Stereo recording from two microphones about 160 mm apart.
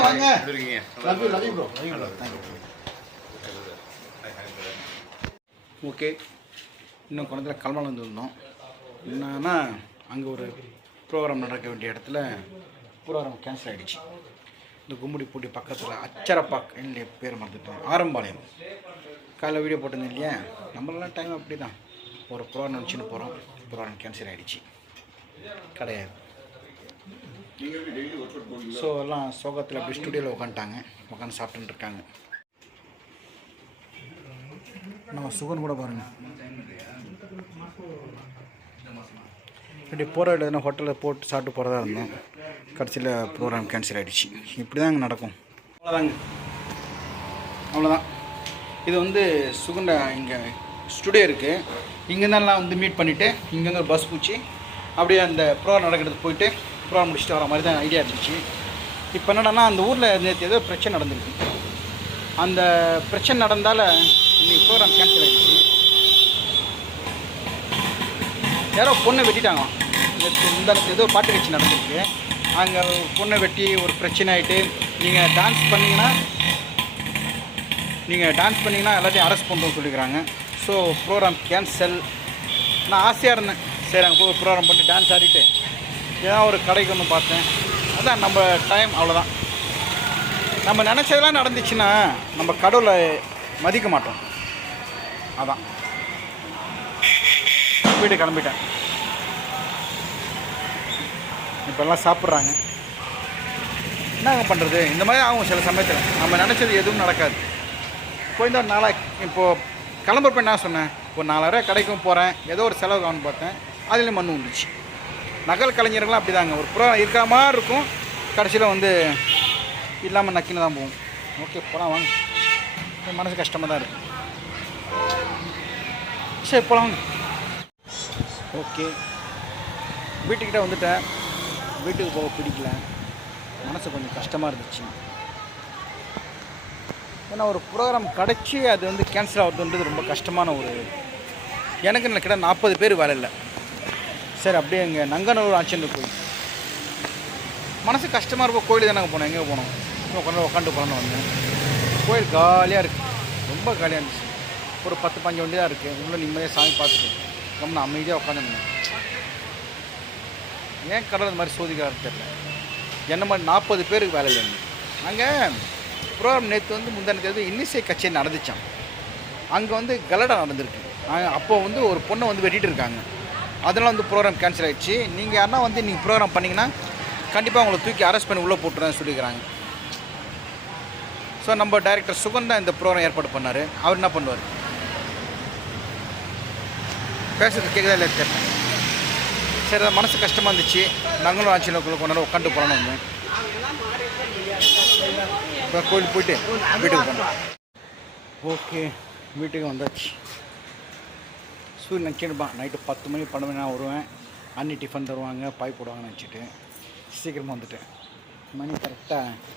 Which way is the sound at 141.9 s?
5° left (ahead or behind).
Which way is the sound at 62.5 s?
10° left (ahead or behind).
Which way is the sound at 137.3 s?
10° left (ahead or behind).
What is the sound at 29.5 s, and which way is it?
Speech, centre (ahead or behind).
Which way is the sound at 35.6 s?
15° left (ahead or behind).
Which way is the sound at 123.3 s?
5° right (ahead or behind).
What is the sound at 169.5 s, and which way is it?
Speech, 5° left (ahead or behind).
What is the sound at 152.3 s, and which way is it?
Speech, 10° right (ahead or behind).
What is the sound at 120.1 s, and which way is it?
Speech, centre (ahead or behind).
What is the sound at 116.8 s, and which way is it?
Speech, 5° left (ahead or behind).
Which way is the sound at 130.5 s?
Centre (ahead or behind).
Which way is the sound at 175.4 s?
15° left (ahead or behind).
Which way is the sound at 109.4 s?
5° right (ahead or behind).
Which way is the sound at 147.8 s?
Centre (ahead or behind).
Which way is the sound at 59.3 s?
Centre (ahead or behind).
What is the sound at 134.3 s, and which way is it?
Speech, 5° right (ahead or behind).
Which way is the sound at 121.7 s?
30° right (ahead or behind).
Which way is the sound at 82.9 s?
Centre (ahead or behind).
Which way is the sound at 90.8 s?
5° left (ahead or behind).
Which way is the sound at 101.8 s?
20° right (ahead or behind).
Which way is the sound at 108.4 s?
10° left (ahead or behind).